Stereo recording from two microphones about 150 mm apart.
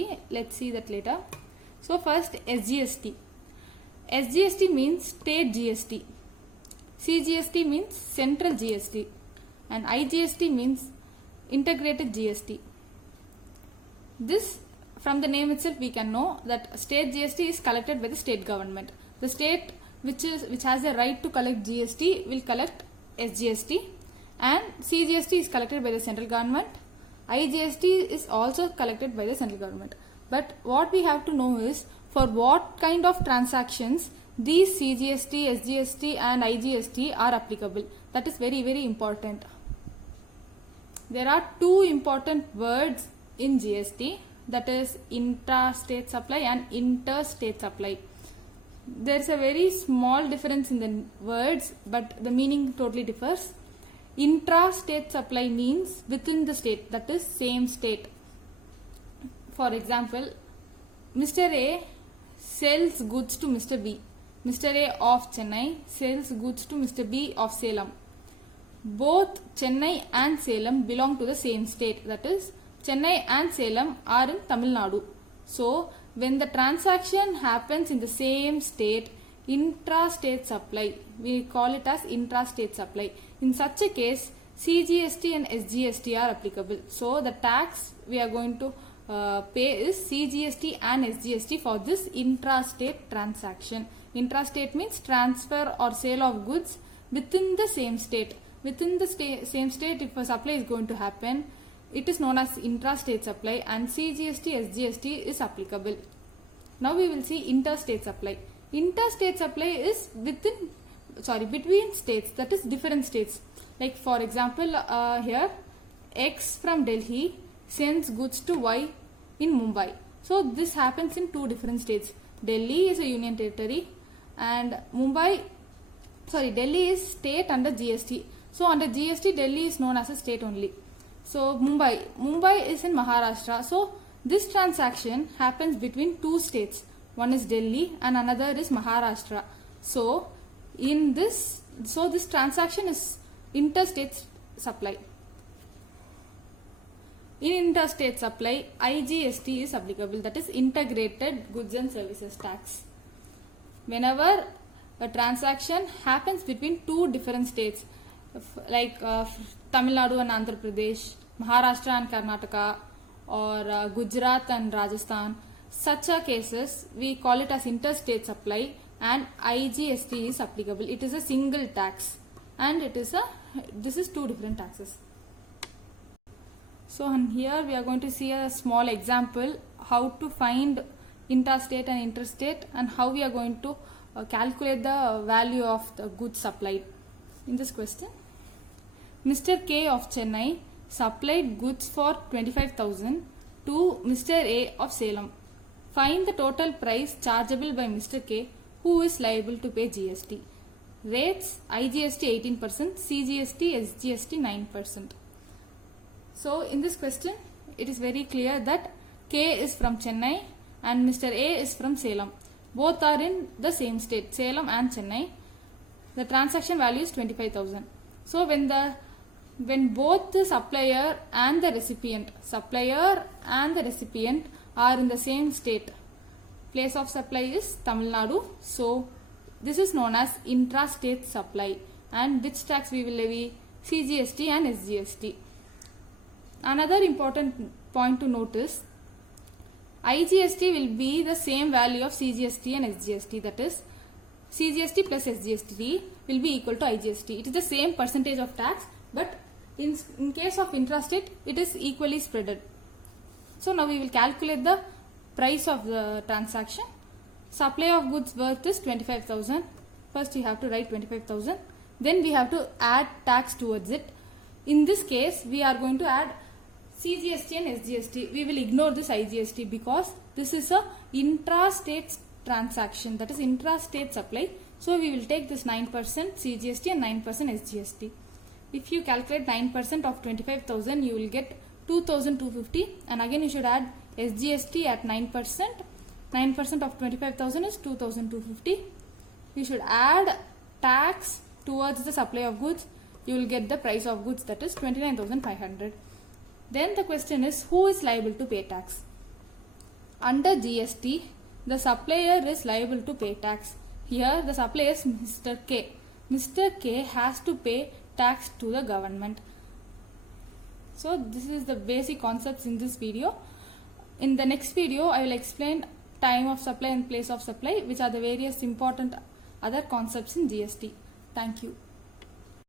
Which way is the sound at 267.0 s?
40° right (ahead or behind).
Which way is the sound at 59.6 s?
35° right (ahead or behind).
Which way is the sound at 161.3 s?
40° right (ahead or behind).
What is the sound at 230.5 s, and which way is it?
A woman's voice, 35° right (ahead or behind).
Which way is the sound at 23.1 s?
40° right (ahead or behind).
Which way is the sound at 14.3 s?
40° right (ahead or behind).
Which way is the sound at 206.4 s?
30° right (ahead or behind).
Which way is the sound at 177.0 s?
40° right (ahead or behind).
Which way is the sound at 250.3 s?
25° right (ahead or behind).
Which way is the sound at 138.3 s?
35° right (ahead or behind).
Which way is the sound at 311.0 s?
45° right (ahead or behind).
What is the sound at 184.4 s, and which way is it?
A woman's voice, 30° right (ahead or behind).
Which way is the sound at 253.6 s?
40° right (ahead or behind).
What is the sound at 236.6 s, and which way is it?
A woman's voice, 40° right (ahead or behind).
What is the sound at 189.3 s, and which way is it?
A woman's voice, 40° right (ahead or behind).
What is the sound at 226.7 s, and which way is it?
A woman's voice, 35° right (ahead or behind).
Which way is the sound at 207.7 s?
35° right (ahead or behind).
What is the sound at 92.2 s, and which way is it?
A woman's voice, 30° right (ahead or behind).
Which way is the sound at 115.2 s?
40° right (ahead or behind).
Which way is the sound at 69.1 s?
35° right (ahead or behind).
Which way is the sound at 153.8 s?
40° right (ahead or behind).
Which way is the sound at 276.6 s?
45° right (ahead or behind).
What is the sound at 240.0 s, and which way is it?
A woman's voice, 40° right (ahead or behind).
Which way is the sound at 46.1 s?
35° right (ahead or behind).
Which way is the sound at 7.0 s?
40° right (ahead or behind).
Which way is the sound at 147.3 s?
40° right (ahead or behind).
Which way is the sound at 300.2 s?
35° right (ahead or behind).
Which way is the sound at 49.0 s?
35° right (ahead or behind).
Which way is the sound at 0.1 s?
40° right (ahead or behind).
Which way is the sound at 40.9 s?
30° right (ahead or behind).